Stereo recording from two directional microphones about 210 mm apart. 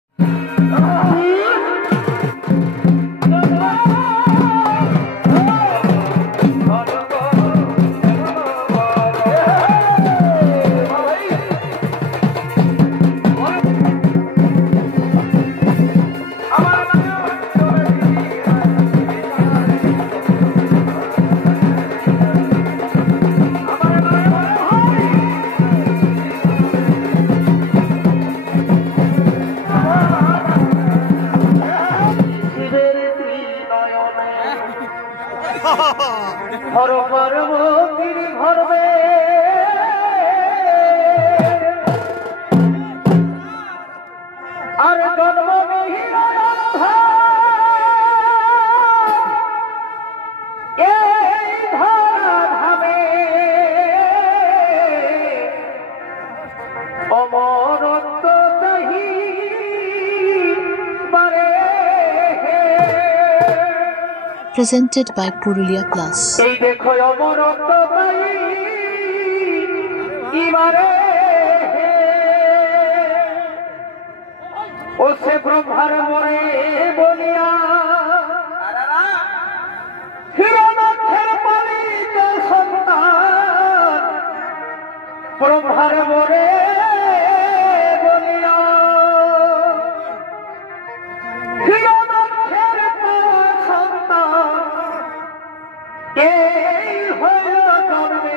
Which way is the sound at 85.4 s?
25° left (ahead or behind).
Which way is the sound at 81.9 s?
25° left (ahead or behind).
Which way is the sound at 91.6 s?
25° left (ahead or behind).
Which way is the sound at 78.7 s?
25° left (ahead or behind).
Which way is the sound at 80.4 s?
25° left (ahead or behind).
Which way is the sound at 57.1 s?
25° left (ahead or behind).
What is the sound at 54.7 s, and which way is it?
Carnatic music, 25° left (ahead or behind).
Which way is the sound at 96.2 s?
25° left (ahead or behind).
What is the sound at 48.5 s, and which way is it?
Music, 25° left (ahead or behind).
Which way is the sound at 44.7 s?
25° left (ahead or behind).